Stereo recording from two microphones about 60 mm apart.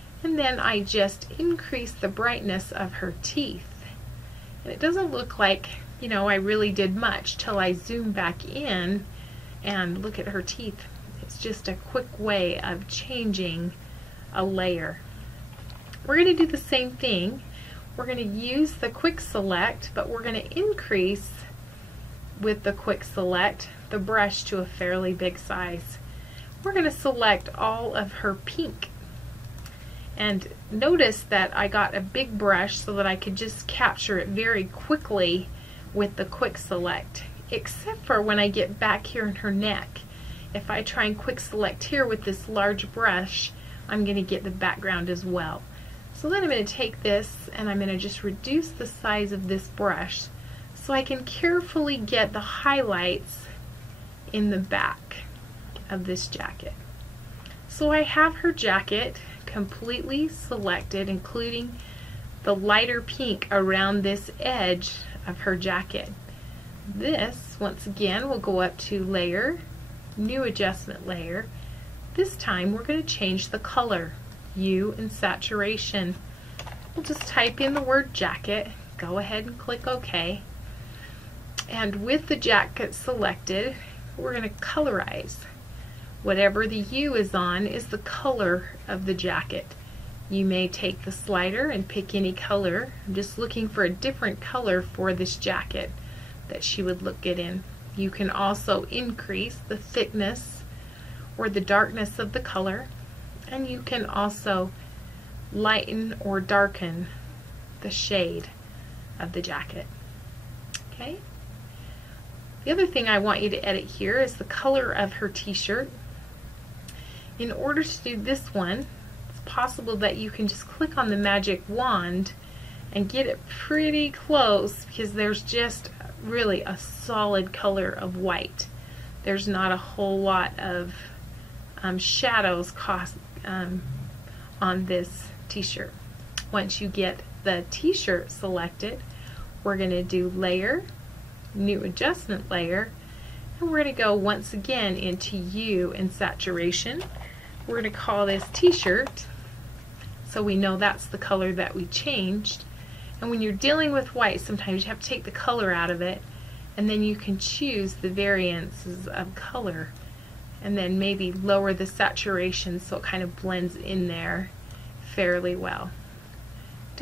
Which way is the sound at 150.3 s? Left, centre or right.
Centre.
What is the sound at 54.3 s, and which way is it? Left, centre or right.
A woman's voice, left.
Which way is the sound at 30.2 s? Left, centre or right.
Centre.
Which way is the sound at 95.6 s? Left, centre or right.
Centre.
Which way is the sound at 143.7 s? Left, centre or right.
Centre.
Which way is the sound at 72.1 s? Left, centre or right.
Centre.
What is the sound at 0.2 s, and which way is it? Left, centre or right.
A woman's voice, centre.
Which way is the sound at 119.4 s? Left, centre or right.
Centre.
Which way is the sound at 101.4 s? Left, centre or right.
Centre.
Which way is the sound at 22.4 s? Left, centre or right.
Centre.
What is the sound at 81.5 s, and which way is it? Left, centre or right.
A woman's voice, centre.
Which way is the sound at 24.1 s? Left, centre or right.
Left.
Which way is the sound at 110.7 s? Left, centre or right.
Centre.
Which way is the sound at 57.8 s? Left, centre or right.
Centre.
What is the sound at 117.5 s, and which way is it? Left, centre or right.
A woman's voice, centre.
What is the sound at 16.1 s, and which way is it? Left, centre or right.
A woman's voice, centre.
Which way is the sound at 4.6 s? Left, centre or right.
Centre.